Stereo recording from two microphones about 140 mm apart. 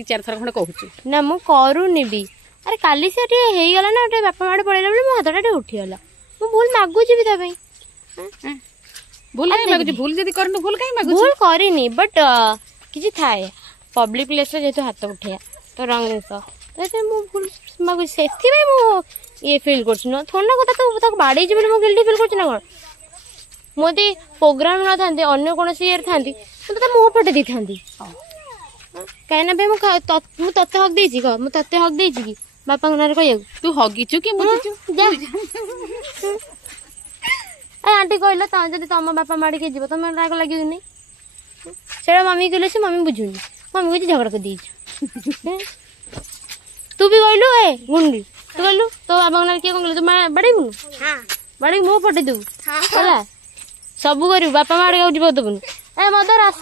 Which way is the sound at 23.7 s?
Centre (ahead or behind).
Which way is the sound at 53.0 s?
30° right (ahead or behind).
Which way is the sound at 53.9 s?
10° right (ahead or behind).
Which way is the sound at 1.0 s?
20° right (ahead or behind).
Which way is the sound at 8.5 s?
25° left (ahead or behind).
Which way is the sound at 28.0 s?
5° left (ahead or behind).